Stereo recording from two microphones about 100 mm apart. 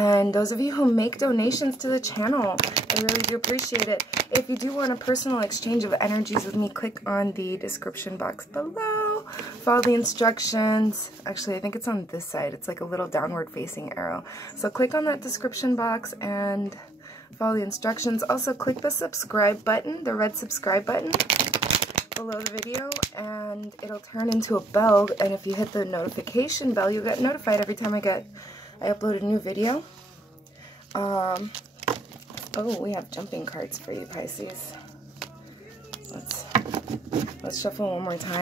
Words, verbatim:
And those of you who make donations to the channel, I really do appreciate it. If you do want a personal exchange of energies with me, click on the description box below. Follow the instructions. Actually, I think it's on this side. It's like a little downward facing arrow. So click on that description box and follow the instructions. Also, click the subscribe button, the red subscribe button below the video, and it'll turn into a bell. And if you hit the notification bell, you'll get notified every time I get I upload a new video. Um, oh, we have jumping cards for you, Pisces. Let's let's shuffle one more time.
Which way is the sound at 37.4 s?
40° left (ahead or behind).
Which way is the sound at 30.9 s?
45° left (ahead or behind).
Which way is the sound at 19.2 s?
30° left (ahead or behind).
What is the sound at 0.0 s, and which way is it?
Speech, 35° left (ahead or behind).